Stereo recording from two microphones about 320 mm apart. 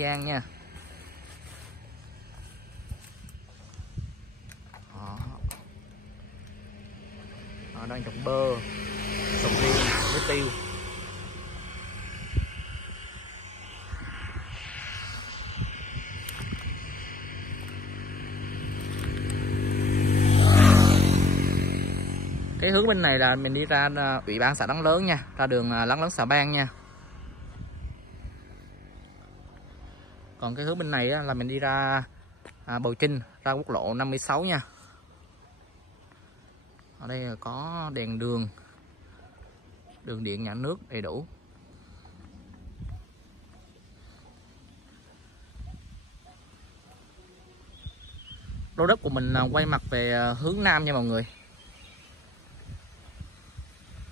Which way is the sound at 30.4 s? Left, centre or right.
Centre.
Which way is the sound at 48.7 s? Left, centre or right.
Centre.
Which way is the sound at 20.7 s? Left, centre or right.
Centre.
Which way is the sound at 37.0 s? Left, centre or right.
Centre.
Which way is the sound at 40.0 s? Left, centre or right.
Centre.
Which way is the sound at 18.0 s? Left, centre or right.
Left.